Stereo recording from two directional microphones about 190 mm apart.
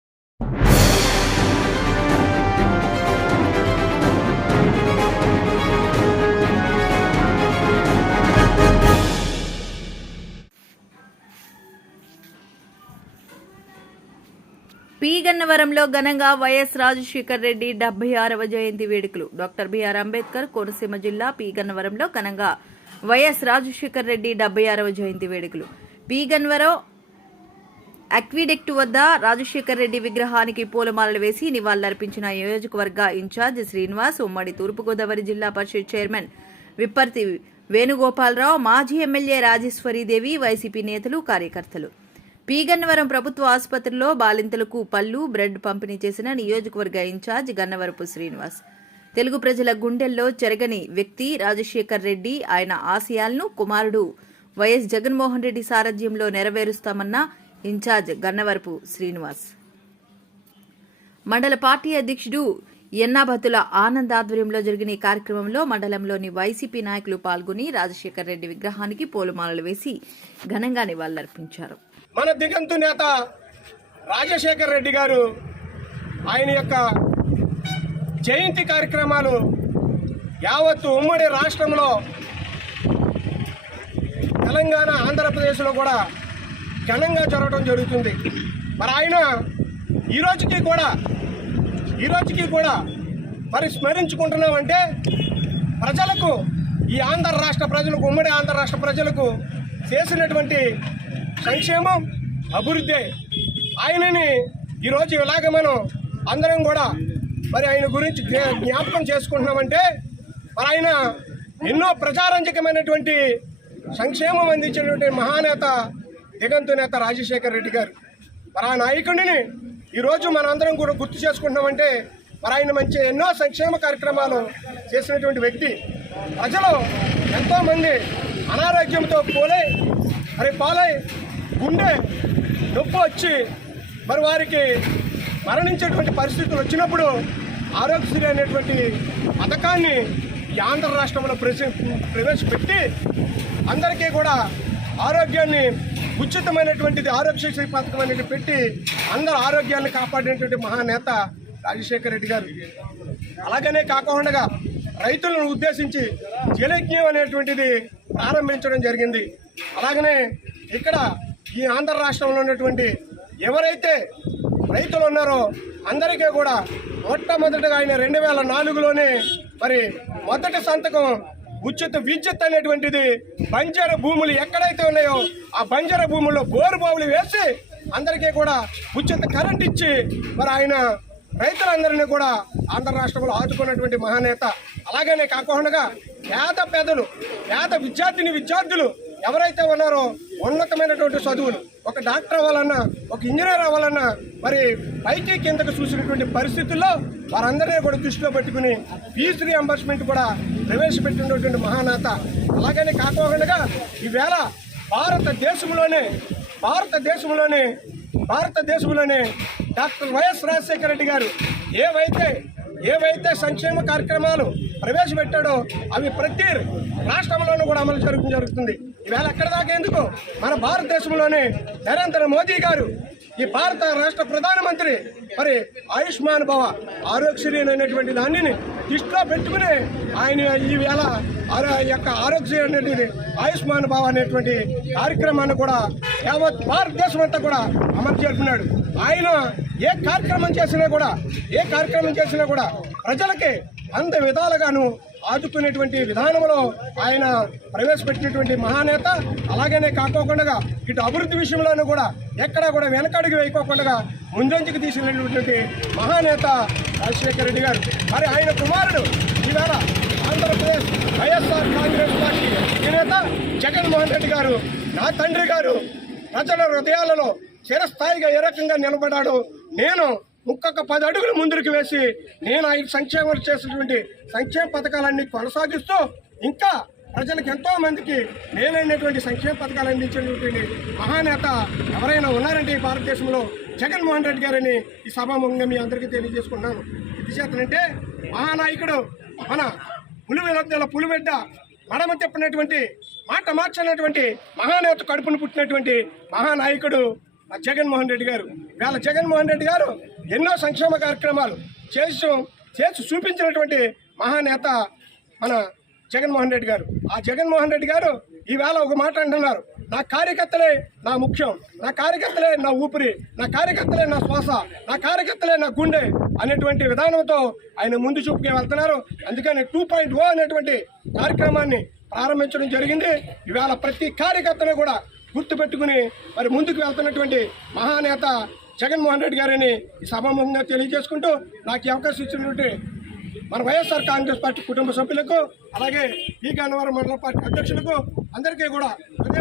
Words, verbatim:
P గన్నవరంలో ఘనంగా YS Rajasekhar Reddy డెబ్బై ఆరవ జయంతి వేడుకలు. డాక్టర్ బిఆర్ అంబేద్కర్ కోనసీమ జిల్లా పి గన్నవరంలో ఘనంగా వైఎస్ రాజశేఖర్ రెడ్డి డెబ్బై ఆరవ జయంతి వేడుకలు. పి గన్నవరం అక్విడెక్ట్ వద్ద రాజశేఖర్ రెడ్డి విగ్రహానికి పూలమాలలు వేసి నివాళులర్పించిన నియోజకవర్గ ఇన్ఛార్జ్ శ్రీనివాస్, ఉమ్మడి తూర్పుగోదావరి జిల్లా పరిషత్ చైర్మన్ విప్పర్తి వేణుగోపాలరావు, మాజీ ఎమ్మెల్యే రాజేశ్వరీదేవి, వైసీపీ నేతలు, కార్యకర్తలు. పి గన్నవరం ప్రభుత్వ ఆసుపత్రిలో బాలింతలకు పళ్లు, బ్రెడ్ పంపిణీ చేసిన నియోజకవర్గ ఇన్ఛార్జ్ గన్నవరపు శ్రీనివాస్. తెలుగు ప్రజల గుండెల్లో చెరగని వ్యక్తి రాజశేఖర్ రెడ్డి. ఆయన ఆశయాలను కుమారుడు వైఎస్ జగన్మోహన్ రెడ్డి సారథ్యంలో నెరవేరుస్తామన్న ఇన్ఛార్జ్ గన్నవరపు శ్రీనివాస్. మండల పార్టీ అధ్యక్షుడు ఎన్నాబతుల ఆనంద్ ఆధ్వర్యంలో జరిగిన ఈ కార్యక్రమంలో మండలంలోని వైసీపీ నాయకులు పాల్గొని రాజశేఖర్ రెడ్డి విగ్రహానికి పూలమాలలు వేసి ఘనంగా నివాళులర్పించారు. మన దిగంతు నేత రాజశేఖర్ రెడ్డి గారు ఆయన యొక్క జయంతి కార్యక్రమాలు యావత్తు ఉమ్మడి రాష్ట్రంలో తెలంగాణ, ఆంధ్రప్రదేశ్లో కూడా ఘనంగా జరగడం జరుగుతుంది. మరి ఆయన ఈరోజుకి కూడా ఈరోజుకి కూడా మరి స్మరించుకుంటున్నామంటే ప్రజలకు, ఈ ఆంధ్ర రాష్ట్ర ప్రజలకు, ఉమ్మడి ఆంధ్ర రాష్ట్ర ప్రజలకు చేసినటువంటి సంక్షేమం, అభివృద్ధి. ఆయనని ఈరోజు ఇలాగ మనం అందరం కూడా మరి ఆయన గురించి జ్ఞాపకం చేసుకుంటున్నామంటే మరి ఆయన ఎన్నో ప్రజారంజకమైనటువంటి సంక్షేమం అందించినటువంటి మహానేత దిగంతు నేత రాజశేఖర్ రెడ్డి గారు. మరి ఆ నాయకుడిని ఈరోజు మనందరం కూడా గుర్తు చేసుకుంటున్నామంటే మరి ఆయన మంచి ఎన్నో సంక్షేమ కార్యక్రమాలు చేసినటువంటి వ్యక్తి. ప్రజలు ఎంతోమంది అనారోగ్యంతో పోలై మరి పాలై గుండె నొప్పి వచ్చి మరి వారికి మరణించేటువంటి పరిస్థితులు వచ్చినప్పుడు ఆరోగ్యశ్రీ అనేటువంటి పథకాన్ని ఈ ఆంధ్ర రాష్ట్రంలో ప్రవేశపెట్టి అందరికీ కూడా ఆరోగ్యాన్ని ఉచితమైనటువంటిది ఆరోగ్యశ్రీ పథకం అనేది పెట్టి అందరు ఆరోగ్యాన్ని కాపాడినటువంటి మహానేత రాజశేఖర్ రెడ్డి గారు. అలాగనే కాకుండా రైతులను ఉద్దేశించి జలయజ్ఞం అనేటువంటిది ప్రారంభించడం జరిగింది. అలాగనే ఇక్కడ ఈ ఆంధ్ర రాష్ట్రంలో ఉన్నటువంటి ఎవరైతే రైతులు ఉన్నారో అందరికీ కూడా మొట్టమొదటిగా ఆయన రెండు వేల నాలుగులోనే మరి మొదటి సంతకం ఉచిత విద్యుత్ అనేటువంటిది బంజారా భూములు ఎక్కడైతే ఉన్నాయో ఆ బంజారా భూముల్లో బోరు బావులు వేసి అందరికీ కూడా ఉచిత కరెంట్ ఇచ్చి మరి ఆయన రైతులందరినీ కూడా ఆంధ్ర రాష్ట్రంలో ఆదుకున్నటువంటి మహానేత. అలాగనే కాకుండా పేద పేదలు పేద విద్యార్థిని విద్యార్థులు ఎవరైతే ఉన్నారో ఉన్నతమైనటువంటి చదువులు ఒక డాక్టర్ అవ్వాలన్నా ఒక ఇంజనీర్ అవ్వాలన్నా మరి పైకి కిందకు చూసినటువంటి పరిస్థితుల్లో వారందరినీ కూడా దృష్టిలో పెట్టుకుని ఫీజు రీఎంబర్స్మెంట్ కూడా ప్రవేశపెట్టినటువంటి మహానేత. అలాగనే కాకుండా ఈవేళ భారతదేశంలోనే భారతదేశంలోనే భారతదేశంలోనే డాక్టర్ వైఎస్ రాజశేఖర రెడ్డి గారు ఏవైతే ఏవైతే సంక్షేమ కార్యక్రమాలు ప్రవేశపెట్టాడో అవి ప్రతి రాష్ట్రంలోనూ కూడా అమలు జరుగుతూ జరుగుతుంది. ఈవేళ ఎక్కడ దాకా ఎందుకు మన భారతదేశంలోనే నరేంద్ర మోదీ గారు ఈ భారత రాష్ట్ర ప్రధానమంత్రి మరి ఆయుష్మాన్ భవ ఆరోగ్యశ్రీ అనేటువంటి దాన్ని దృష్టిలో పెట్టుకుని ఆయన ఈవేళ యొక్క ఆరోగ్యశ్రీ అనేది ఆయుష్మాన్ భవ అనేటువంటి కార్యక్రమాన్ని కూడా యావత్ భారతదేశం అంతా కూడా అమలు చేస్తున్నాడు. ఆయన ఏ కార్యక్రమం చేసినా కూడా ఏ కార్యక్రమం చేసినా కూడా ప్రజలకి అంత విధాలుగాను ఆదుకునేటువంటి విధానంలో ఆయన ప్రవేశపెట్టినటువంటి మహానేత. అలాగనే కాకోకుండా ఇటు అభివృద్ధి విషయంలోనూ కూడా ఎక్కడా కూడా వెనకడుగు వేయకోకుండా ముందంజకు తీసుకెళ్ళినటువంటి మహానేత రాజశేఖర రెడ్డి గారు. మరి ఆయన కుమారుడు ఈవేళ ఆంధ్రప్రదేశ్ వైఎస్ఆర్ కాంగ్రెస్ పార్టీ అధినేత జగన్మోహన్ రెడ్డి గారు నా తండ్రి గారు ప్రజల హృదయాలలో చిరస్థాయిగా ఏ రకంగా నిలబడ్డాడు. నేను ఇంకొక పది అడుగులు ముందుకు వేసి నేను ఆయన సంక్షేమాలు చేసినటువంటి సంక్షేమ పథకాలన్నీ కొనసాగిస్తూ ఇంకా ప్రజలకు ఎంతో మందికి మేలైనటువంటి సంక్షేమ పథకాలు అందించినటువంటి మహానేత ఎవరైనా ఉన్నారంటే ఈ భారతదేశంలో జగన్మోహన్ రెడ్డి గారని ఈ సభాముఖంగా మీ అందరికీ తెలియజేసుకున్నాను. ఇది చేతనంటే మహానాయకుడు మన పులివెల పులిబిడ్డ మడమ తిప్పినటువంటి మాట మార్చినటువంటి మహానేత కడుపును పుట్టినటువంటి మహానాయకుడు జగన్మోహన్ రెడ్డి గారు. వేళ జగన్మోహన్ రెడ్డి గారు ఎన్నో సంక్షేమ కార్యక్రమాలు చేసి చేసి చూపించినటువంటి మహానేత మన జగన్మోహన్ రెడ్డి గారు. ఆ జగన్మోహన్ రెడ్డి గారు ఈవేళ ఒక మాట అంటున్నారు, నా కార్యకర్తలే నా ముఖ్యం, నా కార్యకర్తలే నా ఊపిరి, నా కార్యకర్తలే నా శ్వాస, నా కార్యకర్తలే నా గుండె అనేటువంటి విధానంతో ఆయన ముందు చూపుకి వెళ్తున్నారు. అందుకని టూ పాయింట్ ఓ అనేటువంటి కార్యక్రమాన్ని ప్రారంభించడం జరిగింది. ఈవేళ ప్రతి కార్యకర్తను కూడా గుర్తుపెట్టుకుని మరి ముందుకు వెళ్తున్నటువంటి మహానేత జగన్మోహన్ రెడ్డి గారిని ఈ సభాముఖంగా తెలియజేసుకుంటూ నాకు ఈ అవకాశం ఇచ్చినటువంటి మన వైఎస్ఆర్ కాంగ్రెస్ పార్టీ కుటుంబ సభ్యులకు అలాగే ఈ గన్నవరం మండల పార్టీ అధ్యక్షులకు అందరికీ కూడా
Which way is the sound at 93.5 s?
25° right (ahead or behind).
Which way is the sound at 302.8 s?
25° right (ahead or behind).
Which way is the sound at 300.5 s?
25° right (ahead or behind).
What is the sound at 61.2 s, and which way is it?
Speech, 15° right (ahead or behind).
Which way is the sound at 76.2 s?
25° right (ahead or behind).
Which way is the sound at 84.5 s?
30° right (ahead or behind).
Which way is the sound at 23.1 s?
10° right (ahead or behind).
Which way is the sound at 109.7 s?
25° right (ahead or behind).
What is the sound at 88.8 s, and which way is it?
A man's voice, 25° right (ahead or behind).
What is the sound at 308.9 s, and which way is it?
Speech, 25° right (ahead or behind).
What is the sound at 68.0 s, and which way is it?
Speech, 15° right (ahead or behind).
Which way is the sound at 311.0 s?
25° right (ahead or behind).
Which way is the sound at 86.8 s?
25° right (ahead or behind).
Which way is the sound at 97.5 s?
5° right (ahead or behind).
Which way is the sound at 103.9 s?
30° right (ahead or behind).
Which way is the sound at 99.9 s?
25° right (ahead or behind).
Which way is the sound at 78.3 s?
25° right (ahead or behind).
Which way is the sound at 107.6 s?
30° right (ahead or behind).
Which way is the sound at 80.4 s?
25° right (ahead or behind).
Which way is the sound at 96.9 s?
30° right (ahead or behind).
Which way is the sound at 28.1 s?
15° right (ahead or behind).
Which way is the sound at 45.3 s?
15° right (ahead or behind).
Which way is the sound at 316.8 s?
25° right (ahead or behind).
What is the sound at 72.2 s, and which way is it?
A man's voice, 25° right (ahead or behind).